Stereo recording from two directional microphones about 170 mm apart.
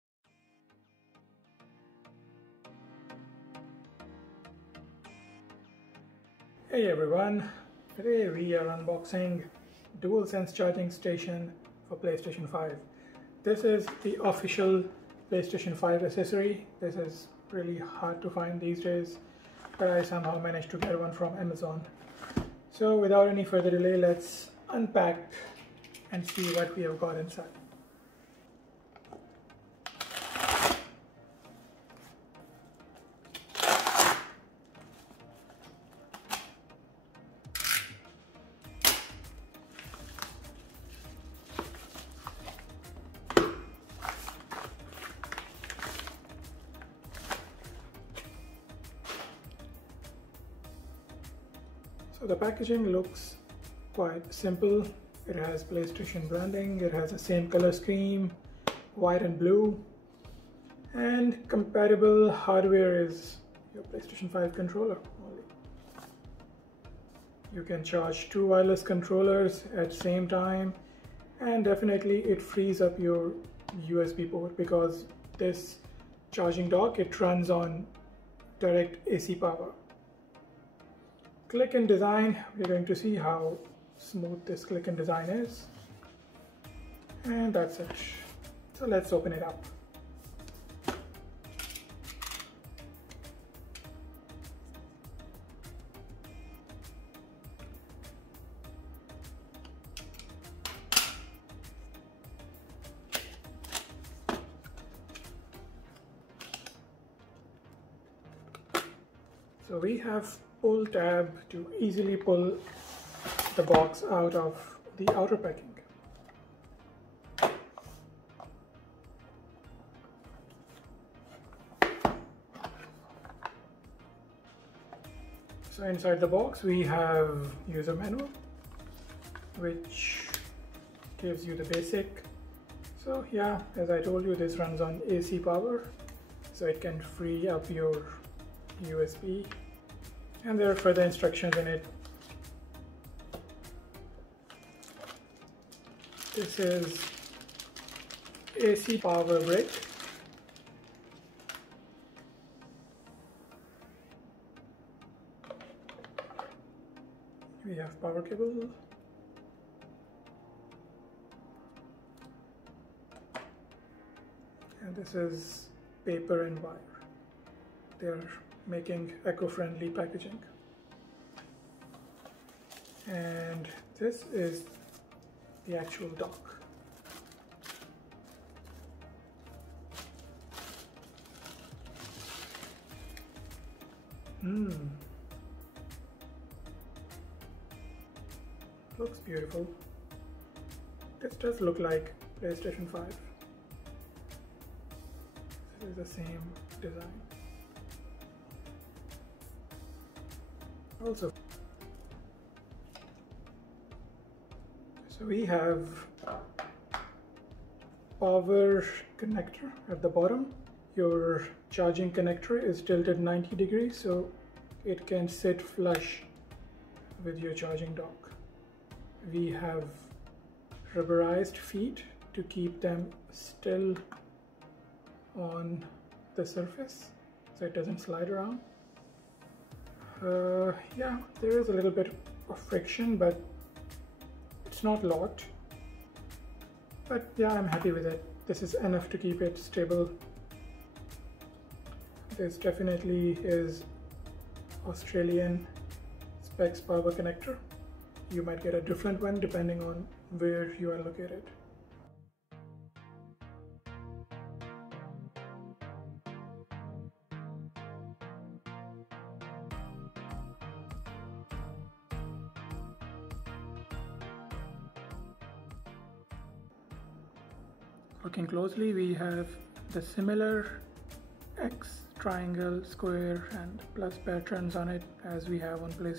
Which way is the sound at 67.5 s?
15° left (ahead or behind).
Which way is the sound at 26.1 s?
15° left (ahead or behind).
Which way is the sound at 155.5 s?
5° right (ahead or behind).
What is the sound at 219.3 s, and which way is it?
Speech, 15° left (ahead or behind).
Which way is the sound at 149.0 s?
5° left (ahead or behind).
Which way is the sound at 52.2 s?
20° left (ahead or behind).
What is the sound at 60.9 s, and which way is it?
Speech, 20° left (ahead or behind).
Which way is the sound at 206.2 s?
20° left (ahead or behind).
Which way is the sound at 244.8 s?
15° left (ahead or behind).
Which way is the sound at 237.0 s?
20° left (ahead or behind).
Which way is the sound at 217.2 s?
15° left (ahead or behind).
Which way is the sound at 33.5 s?
5° right (ahead or behind).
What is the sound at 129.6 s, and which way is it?
Speech, 15° left (ahead or behind).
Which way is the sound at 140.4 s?
15° left (ahead or behind).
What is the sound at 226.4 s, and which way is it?
Speech, 15° left (ahead or behind).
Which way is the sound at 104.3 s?
Centre (ahead or behind).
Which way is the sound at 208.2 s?
20° left (ahead or behind).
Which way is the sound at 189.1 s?
15° left (ahead or behind).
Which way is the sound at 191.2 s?
15° left (ahead or behind).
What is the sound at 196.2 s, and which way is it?
Speech, 15° left (ahead or behind).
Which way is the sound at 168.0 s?
15° left (ahead or behind).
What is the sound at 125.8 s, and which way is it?
Speech, 15° left (ahead or behind).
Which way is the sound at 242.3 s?
20° left (ahead or behind).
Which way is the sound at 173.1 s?
15° left (ahead or behind).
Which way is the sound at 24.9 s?
40° left (ahead or behind).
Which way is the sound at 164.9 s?
15° left (ahead or behind).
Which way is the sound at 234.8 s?
20° left (ahead or behind).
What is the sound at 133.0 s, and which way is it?
Speech, 15° left (ahead or behind).